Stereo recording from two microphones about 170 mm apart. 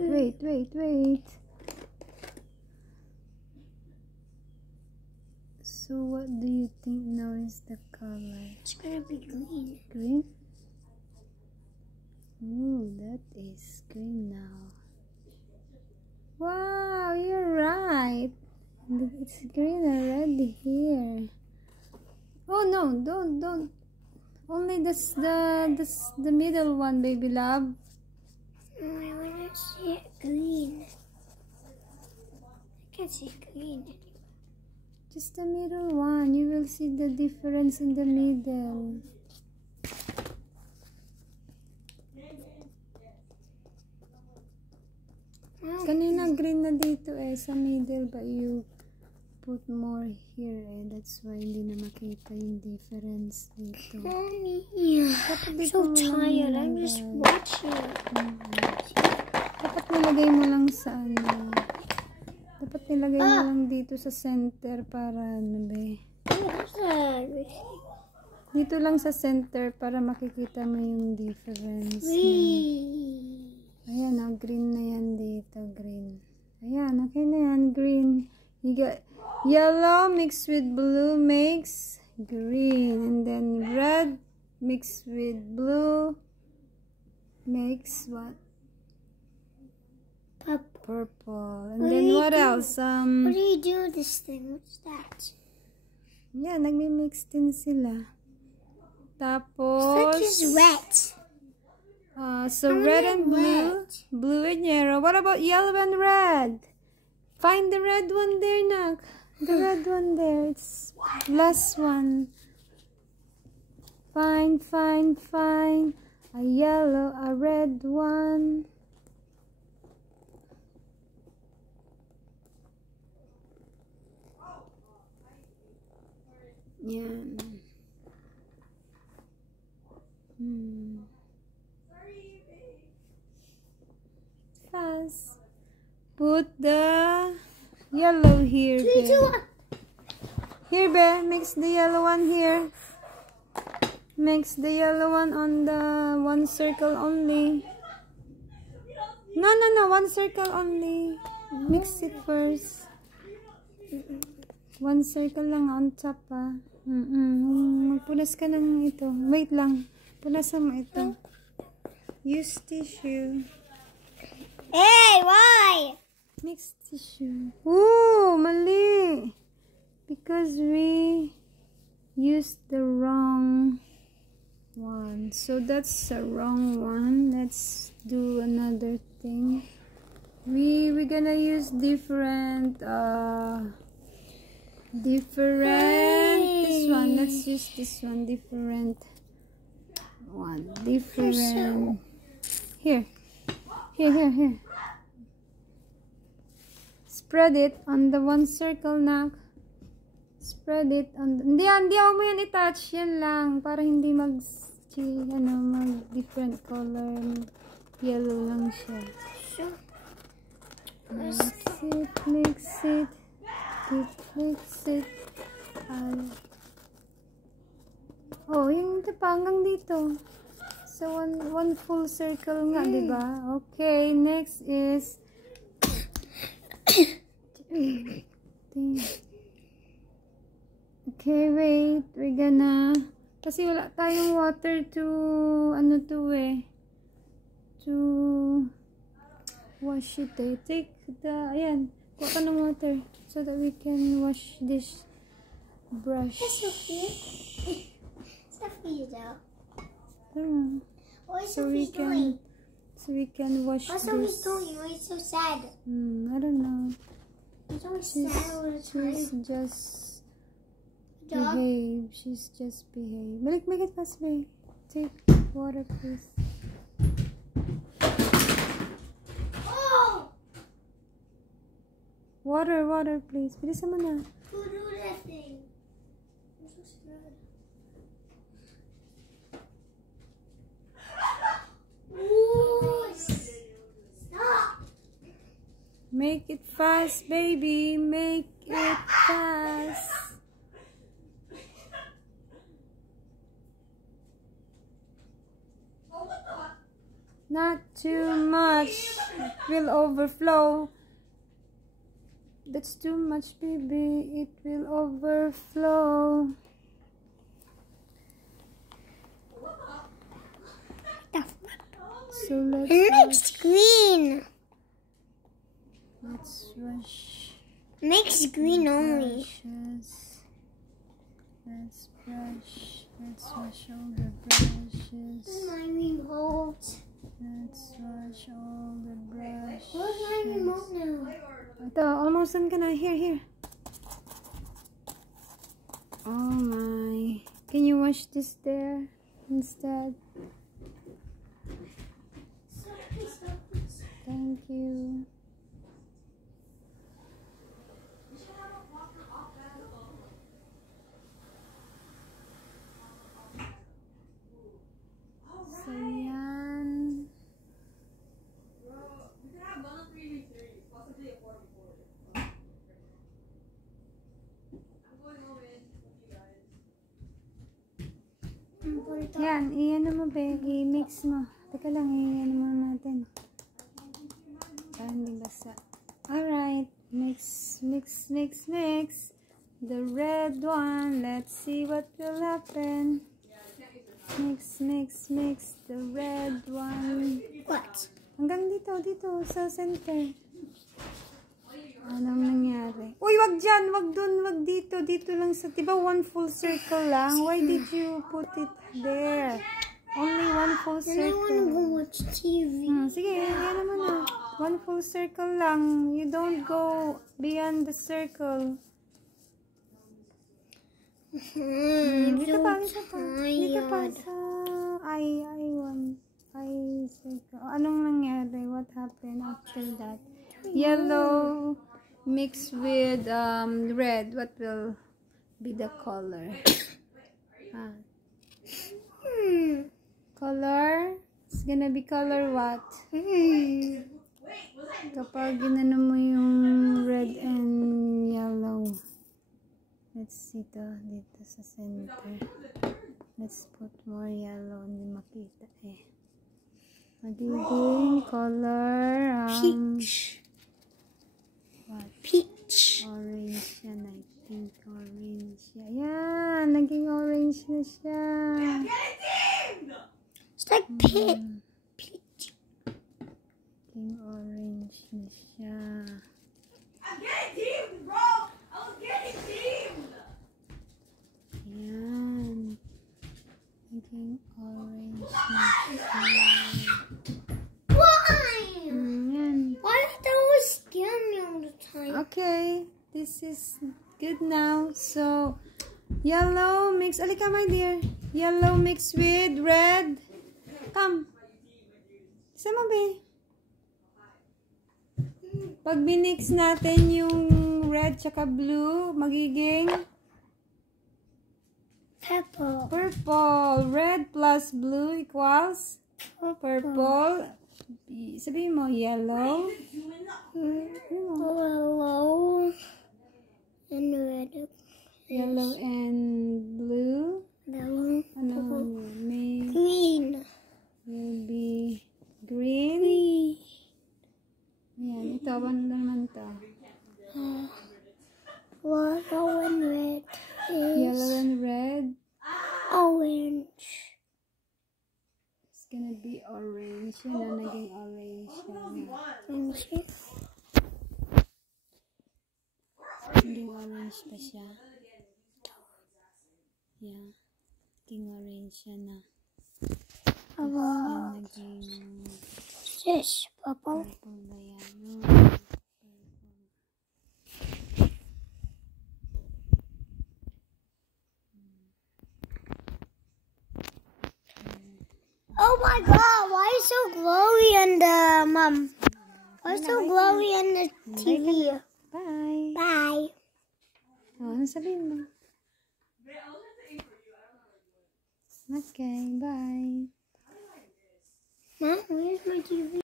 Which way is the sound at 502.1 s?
45° left (ahead or behind).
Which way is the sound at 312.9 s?
65° left (ahead or behind).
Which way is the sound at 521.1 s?
30° left (ahead or behind).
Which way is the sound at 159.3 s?
30° right (ahead or behind).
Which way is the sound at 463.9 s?
10° right (ahead or behind).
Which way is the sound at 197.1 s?
15° right (ahead or behind).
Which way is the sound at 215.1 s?
10° left (ahead or behind).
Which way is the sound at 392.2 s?
15° right (ahead or behind).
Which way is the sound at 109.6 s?
15° right (ahead or behind).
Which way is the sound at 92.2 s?
30° right (ahead or behind).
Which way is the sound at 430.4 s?
15° right (ahead or behind).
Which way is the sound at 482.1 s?
20° right (ahead or behind).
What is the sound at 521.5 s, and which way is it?
Mantra, 30° right (ahead or behind).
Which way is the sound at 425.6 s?
15° right (ahead or behind).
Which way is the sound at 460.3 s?
50° left (ahead or behind).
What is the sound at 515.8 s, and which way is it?
Speech, 30° right (ahead or behind).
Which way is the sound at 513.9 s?
50° left (ahead or behind).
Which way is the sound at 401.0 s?
60° left (ahead or behind).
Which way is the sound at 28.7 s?
55° left (ahead or behind).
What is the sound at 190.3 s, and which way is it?
Speech, 30° right (ahead or behind).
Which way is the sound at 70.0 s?
20° right (ahead or behind).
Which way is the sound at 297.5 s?
20° right (ahead or behind).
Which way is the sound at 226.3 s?
50° left (ahead or behind).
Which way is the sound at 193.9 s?
30° right (ahead or behind).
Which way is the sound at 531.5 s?
30° right (ahead or behind).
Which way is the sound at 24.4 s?
25° right (ahead or behind).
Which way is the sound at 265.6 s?
25° right (ahead or behind).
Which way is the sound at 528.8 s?
15° left (ahead or behind).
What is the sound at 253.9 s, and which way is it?
Speech, 15° right (ahead or behind).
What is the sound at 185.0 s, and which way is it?
A child's voice, 20° right (ahead or behind).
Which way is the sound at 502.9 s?
25° right (ahead or behind).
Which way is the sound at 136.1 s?
30° right (ahead or behind).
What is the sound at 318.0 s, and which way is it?
A child's voice, 55° left (ahead or behind).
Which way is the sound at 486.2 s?
20° right (ahead or behind).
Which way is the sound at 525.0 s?
30° right (ahead or behind).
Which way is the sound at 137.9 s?
25° right (ahead or behind).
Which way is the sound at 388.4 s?
15° right (ahead or behind).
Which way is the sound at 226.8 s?
35° left (ahead or behind).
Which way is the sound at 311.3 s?
50° left (ahead or behind).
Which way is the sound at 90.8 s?
15° right (ahead or behind).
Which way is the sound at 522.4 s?
35° right (ahead or behind).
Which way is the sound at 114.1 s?
20° right (ahead or behind).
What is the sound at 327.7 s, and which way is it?
Music, 25° right (ahead or behind).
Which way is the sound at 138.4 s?
40° right (ahead or behind).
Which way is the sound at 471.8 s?
20° right (ahead or behind).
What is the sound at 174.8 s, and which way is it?
A woman's voice, 50° right (ahead or behind).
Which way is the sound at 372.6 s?
35° right (ahead or behind).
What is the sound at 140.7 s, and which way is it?
Child singing, 20° right (ahead or behind).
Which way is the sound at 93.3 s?
70° left (ahead or behind).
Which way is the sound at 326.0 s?
55° left (ahead or behind).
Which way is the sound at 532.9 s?
20° left (ahead or behind).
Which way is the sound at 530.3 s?
20° left (ahead or behind).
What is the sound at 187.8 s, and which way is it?
Speech, 40° right (ahead or behind).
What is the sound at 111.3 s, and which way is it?
Speech, 25° right (ahead or behind).